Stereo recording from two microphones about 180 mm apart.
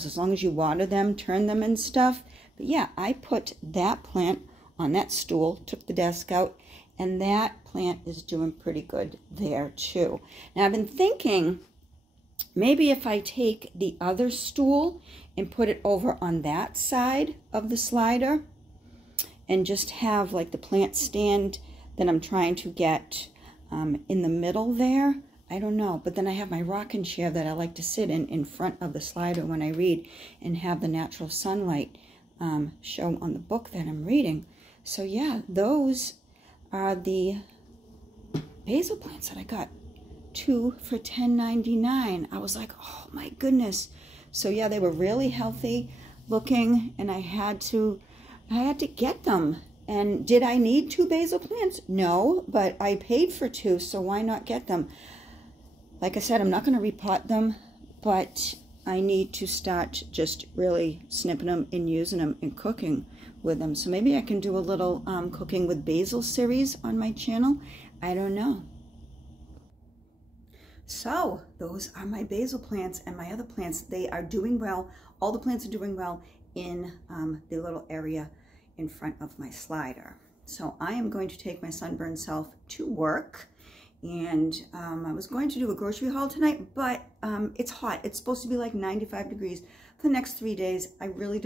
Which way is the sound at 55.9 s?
40° right (ahead or behind).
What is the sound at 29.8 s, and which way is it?
A woman's voice, 35° right (ahead or behind).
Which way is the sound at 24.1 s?
35° right (ahead or behind).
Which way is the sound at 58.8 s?
40° right (ahead or behind).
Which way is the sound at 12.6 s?
30° right (ahead or behind).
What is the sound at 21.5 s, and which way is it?
Speech, 30° right (ahead or behind).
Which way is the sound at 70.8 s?
Centre (ahead or behind).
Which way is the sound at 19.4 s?
30° right (ahead or behind).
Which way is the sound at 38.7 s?
35° right (ahead or behind).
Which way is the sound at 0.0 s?
30° right (ahead or behind).